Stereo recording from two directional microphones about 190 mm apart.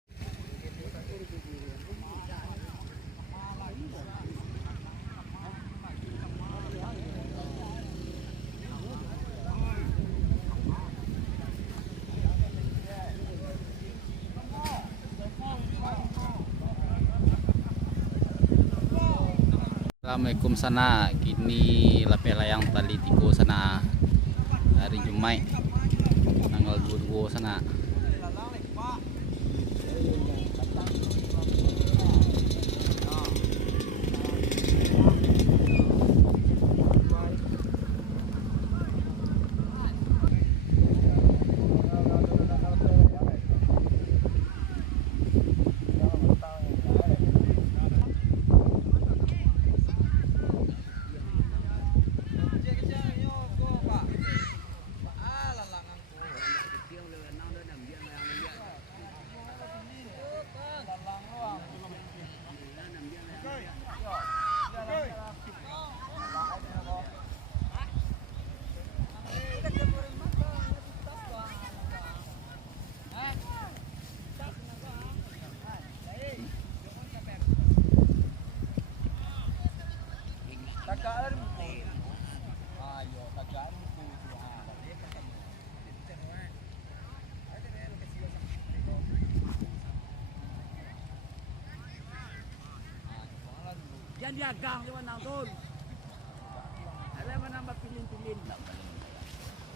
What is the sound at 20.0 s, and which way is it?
Speech, centre (ahead or behind).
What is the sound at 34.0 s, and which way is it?
Vehicle, 40° left (ahead or behind).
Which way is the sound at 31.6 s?
30° left (ahead or behind).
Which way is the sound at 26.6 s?
5° right (ahead or behind).